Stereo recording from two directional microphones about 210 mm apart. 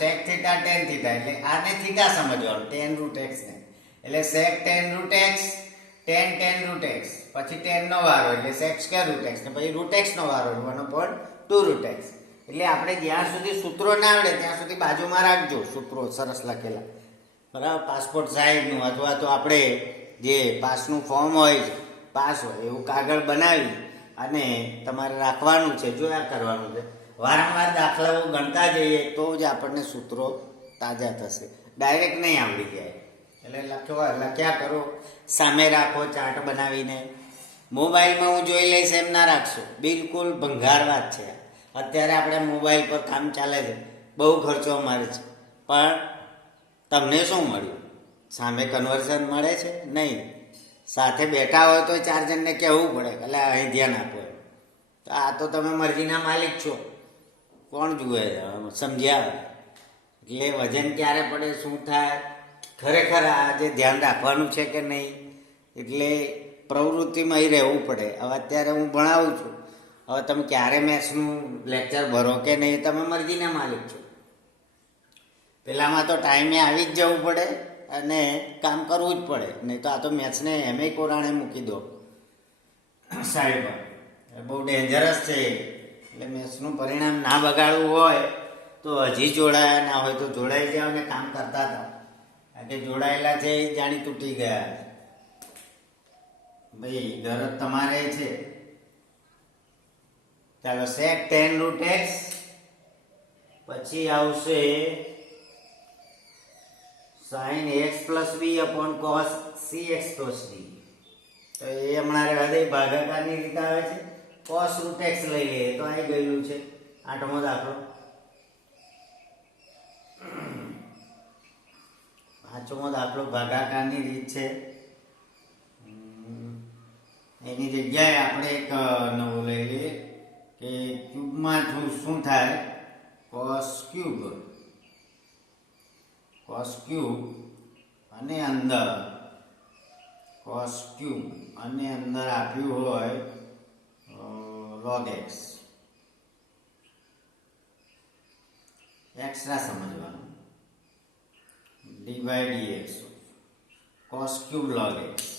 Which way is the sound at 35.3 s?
25° left (ahead or behind).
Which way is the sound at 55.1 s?
20° left (ahead or behind).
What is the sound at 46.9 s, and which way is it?
Speech, 25° left (ahead or behind).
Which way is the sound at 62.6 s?
30° left (ahead or behind).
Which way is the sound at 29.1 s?
20° left (ahead or behind).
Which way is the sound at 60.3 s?
25° left (ahead or behind).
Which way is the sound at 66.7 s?
20° left (ahead or behind).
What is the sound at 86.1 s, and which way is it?
A man's voice, 20° left (ahead or behind).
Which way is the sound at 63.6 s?
15° left (ahead or behind).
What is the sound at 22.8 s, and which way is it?
A man's voice, 15° left (ahead or behind).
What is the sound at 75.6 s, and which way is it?
A man's voice, 15° left (ahead or behind).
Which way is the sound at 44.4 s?
20° left (ahead or behind).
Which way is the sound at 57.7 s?
20° left (ahead or behind).